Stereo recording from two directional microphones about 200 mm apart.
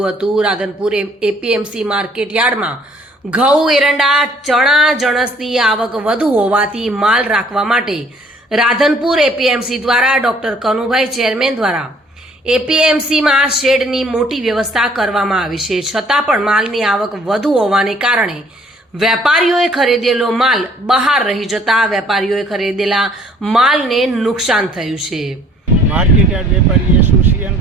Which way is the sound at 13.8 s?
Centre (ahead or behind).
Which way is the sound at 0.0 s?
5° right (ahead or behind).